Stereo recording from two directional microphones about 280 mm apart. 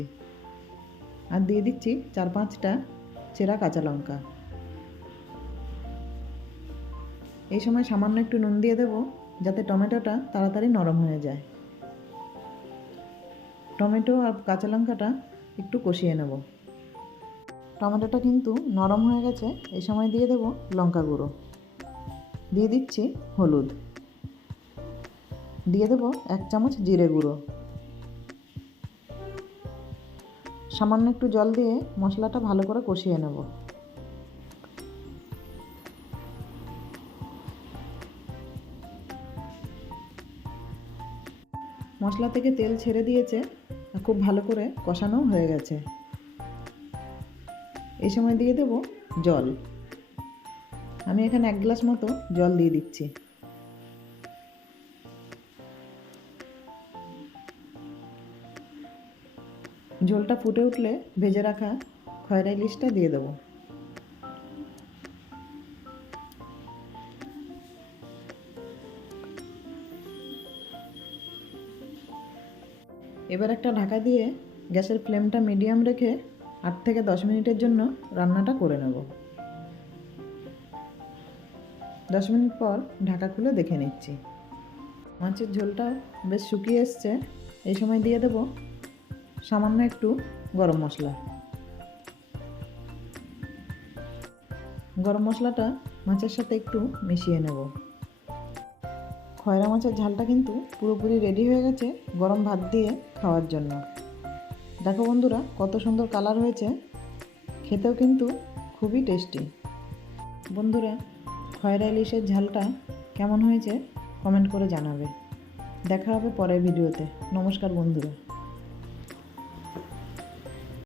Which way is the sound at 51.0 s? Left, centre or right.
Centre.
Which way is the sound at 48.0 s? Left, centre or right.
Centre.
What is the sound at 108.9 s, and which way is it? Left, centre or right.
Speech, centre.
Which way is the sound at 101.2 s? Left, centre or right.
Centre.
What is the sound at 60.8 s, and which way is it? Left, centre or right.
A woman's voice, centre.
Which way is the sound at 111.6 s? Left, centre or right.
Centre.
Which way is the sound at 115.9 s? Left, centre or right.
Centre.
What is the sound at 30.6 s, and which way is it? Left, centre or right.
Speech, centre.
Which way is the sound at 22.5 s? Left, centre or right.
Centre.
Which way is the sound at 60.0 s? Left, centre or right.
Centre.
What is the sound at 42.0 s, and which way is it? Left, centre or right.
Speech, centre.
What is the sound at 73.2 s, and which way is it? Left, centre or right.
A woman's voice, centre.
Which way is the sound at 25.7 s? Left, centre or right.
Centre.